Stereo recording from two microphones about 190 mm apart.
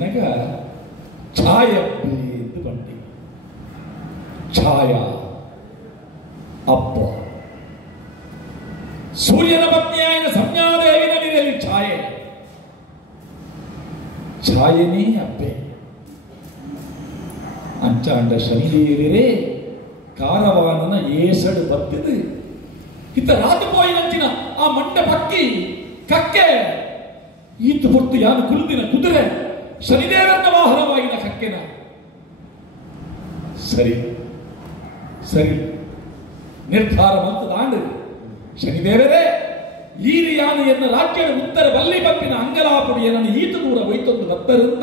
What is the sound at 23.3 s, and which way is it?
A man's voice, 55° right (ahead or behind).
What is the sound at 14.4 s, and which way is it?
Speech, 55° right (ahead or behind).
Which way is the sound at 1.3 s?
55° right (ahead or behind).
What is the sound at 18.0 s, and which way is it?
Speech, 55° right (ahead or behind).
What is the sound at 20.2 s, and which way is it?
Speech, 55° right (ahead or behind).